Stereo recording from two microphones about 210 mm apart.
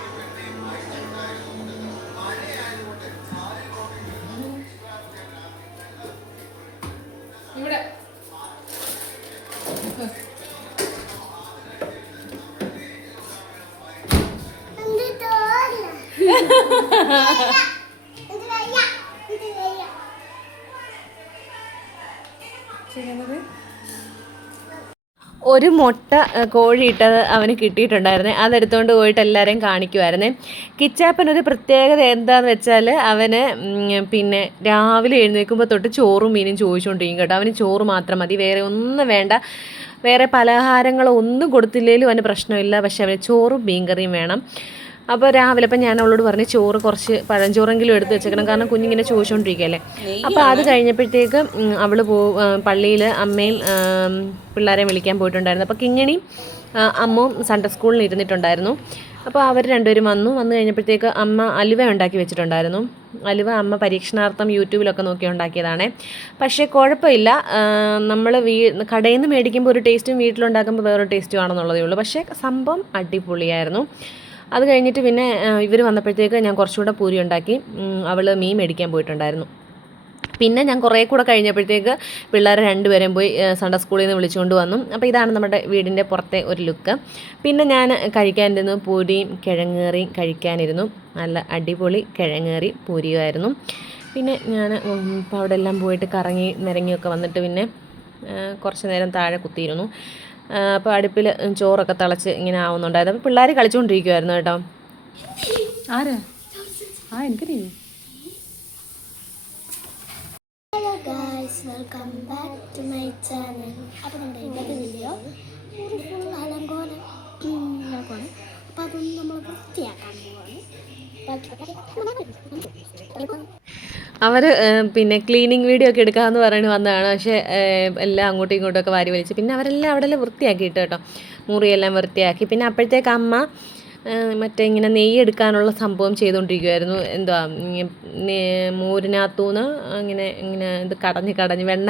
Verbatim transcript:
ഇവിടെ ഒരു മുട്ട കോഴി ഇട്ടത് അവന് കിട്ടിയിട്ടുണ്ടായിരുന്നേ. അതെടുത്തുകൊണ്ട് പോയിട്ട് എല്ലാവരെയും കാണിക്കുമായിരുന്നേ. കിച്ചാപ്പനൊരു പ്രത്യേകത എന്താണെന്ന് വെച്ചാൽ അവന് പിന്നെ രാവിലെ എഴുന്നേൽക്കുമ്പോൾ തൊട്ട് ചോറും മീനും ചോദിച്ചുകൊണ്ടിരിക്കും കേട്ടോ. അവന് ചോറ് മാത്രം മതി, വേറെ ഒന്നും വേണ്ട. വേറെ പലഹാരങ്ങളോ ഒന്നും കൊടുത്തില്ലെങ്കിലും അവന് പ്രശ്നമില്ല. പക്ഷെ അവന് ചോറും മീൻകറിയും വേണം. അപ്പോൾ രാവിലെ അപ്പം ഞാൻ അവളോട് പറഞ്ഞ് ചോറ് കുറച്ച് പഴഞ്ചോറെങ്കിലും എടുത്ത് വെച്ചേക്കണം, കാരണം കുഞ്ഞിങ്ങനെ ചോദിച്ചുകൊണ്ടിരിക്കുകയല്ലേ. അപ്പോൾ അത് കഴിഞ്ഞപ്പോഴത്തേക്ക് അവൾ പോ പള്ളിയിൽ അമ്മയും പിള്ളേരെയും വിളിക്കാൻ പോയിട്ടുണ്ടായിരുന്നു. അപ്പോൾ കിങ്ങിണിയും അമ്മയും സൺഡേ സ്കൂളിൽ ഇരുന്നിട്ടുണ്ടായിരുന്നു. അപ്പോൾ അവർ രണ്ടുപേരും വന്നു വന്നു കഴിഞ്ഞപ്പോഴത്തേക്ക് അമ്മ അലുവ ഉണ്ടാക്കി വെച്ചിട്ടുണ്ടായിരുന്നു. അലുവ അമ്മ പരീക്ഷണാർത്ഥം യൂട്യൂബിലൊക്കെ നോക്കി ഉണ്ടാക്കിയതാണ്. പക്ഷേ കുഴപ്പമില്ല, നമ്മൾ വീ കടയിൽ നിന്ന് മേടിക്കുമ്പോൾ ഒരു ടേസ്റ്റും വീട്ടിലുണ്ടാക്കുമ്പോൾ വേറൊരു ടേസ്റ്റും ആണെന്നുള്ളതേ ഉള്ളൂ. പക്ഷേ സംഭവം അടിപൊളിയായിരുന്നു. അത് കഴിഞ്ഞിട്ട് പിന്നെ ഇവർ വന്നപ്പോഴത്തേക്ക് ഞാൻ കുറച്ചുകൂടെ പൂരി ഉണ്ടാക്കി. അവൾ മീൻ മേടിക്കാൻ പോയിട്ടുണ്ടായിരുന്നു. പിന്നെ ഞാൻ കുറേ കൂടെ കഴിഞ്ഞപ്പോഴത്തേക്ക് പിള്ളേരെ രണ്ടുപേരെയും പോയി സൺഡേ സ്കൂളിൽ നിന്ന് വിളിച്ചുകൊണ്ട് വന്നു. അപ്പോൾ ഇതാണ് നമ്മുടെ വീടിൻ്റെ പുറത്തെ ഒരു ലുക്ക്. പിന്നെ ഞാൻ കഴിക്കാനിരുന്നു പൂരിയും കിഴങ്ങേറിയും കഴിക്കാനിരുന്നു. നല്ല അടിപൊളി കിഴങ്ങേറി പൂരിയുമായിരുന്നു. പിന്നെ ഞാൻ ഇപ്പോൾ അവിടെ എല്ലാം പോയിട്ട് കറങ്ങി നിരങ്ങിയൊക്കെ വന്നിട്ട് പിന്നെ കുറച്ച് നേരം താഴെ കുത്തിയിരുന്നു. അപ്പോൾ അടുപ്പിൽ ചോറൊക്കെ തിളച്ച് ഇങ്ങനെ ആവുന്നുണ്ടായിരുന്നു. അപ്പോൾ പിള്ളേർ കളിച്ചുകൊണ്ടിരിക്കുമായിരുന്നു കേട്ടോ. ആരാ ആ എനിക്കറിയോ. Hello guys, welcome back to my channel. അപ്പോൾ നമ്മുടെ ഇന്നത്തെ വീഡിയോ ഒരു ഫുൾ അലങ്കോലം നോക്കുകയാണ്. അപ്പോൾ അതൊന്നും നമ്മൾ വൃത്തിയാക്കാൻ പോവാണ്. അവർ പിന്നെ ക്ലീനിങ് വീഡിയോ ഒക്കെ എടുക്കാമെന്ന് പറഞ്ഞ് വന്നതാണ്. പക്ഷേ എല്ലാം അങ്ങോട്ടും ഇങ്ങോട്ടുമൊക്കെ വാരി വലിച്ച് പിന്നെ അവരെല്ലാം അവിടെ എല്ലാം വൃത്തിയാക്കിയിട്ട് കേട്ടോ, മുറിയെല്ലാം വൃത്തിയാക്കി. പിന്നെ അപ്പോഴത്തേക്ക് അമ്മ മറ്റേ ഇങ്ങനെ നെയ്യ് എടുക്കാനുള്ള സംഭവം ചെയ്തുകൊണ്ടിരിക്കുമായിരുന്നു. എന്തുവാ മോരിനകത്തുനിന്ന് ഇങ്ങനെ ഇങ്ങനെ ഇത് കടഞ്ഞ് കടഞ്ഞ് വെണ്ണ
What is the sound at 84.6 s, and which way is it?
Speech, 10° left (ahead or behind).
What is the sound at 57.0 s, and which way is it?
A woman's voice, 15° left (ahead or behind).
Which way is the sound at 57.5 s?
5° left (ahead or behind).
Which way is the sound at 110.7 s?
15° left (ahead or behind).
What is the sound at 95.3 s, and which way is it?
Speech, centre (ahead or behind).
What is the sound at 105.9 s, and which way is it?
Speech, 5° left (ahead or behind).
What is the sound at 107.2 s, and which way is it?
Child singing, 5° left (ahead or behind).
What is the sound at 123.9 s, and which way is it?
A woman's voice, 10° right (ahead or behind).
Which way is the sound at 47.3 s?
Centre (ahead or behind).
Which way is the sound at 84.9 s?
Centre (ahead or behind).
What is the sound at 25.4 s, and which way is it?
A woman's voice, 15° right (ahead or behind).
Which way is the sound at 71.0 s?
Centre (ahead or behind).